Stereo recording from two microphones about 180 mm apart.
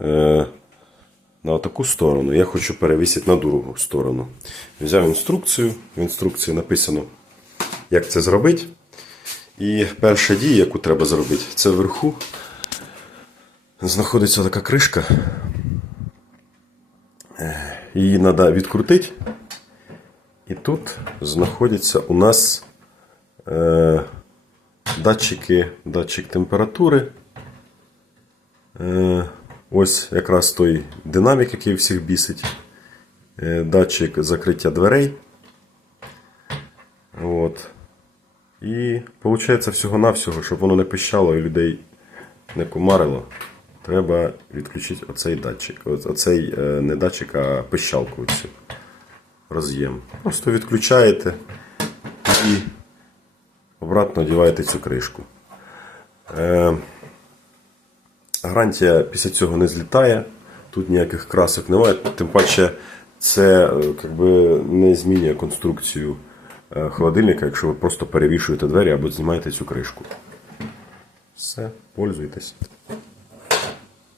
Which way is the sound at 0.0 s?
10° left (ahead or behind).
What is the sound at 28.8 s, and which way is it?
Speech, 15° left (ahead or behind).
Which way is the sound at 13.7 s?
20° left (ahead or behind).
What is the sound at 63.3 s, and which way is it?
Speech, 10° left (ahead or behind).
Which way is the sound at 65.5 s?
10° left (ahead or behind).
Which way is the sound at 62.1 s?
Centre (ahead or behind).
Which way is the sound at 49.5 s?
15° left (ahead or behind).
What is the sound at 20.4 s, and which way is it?
Speech, 10° left (ahead or behind).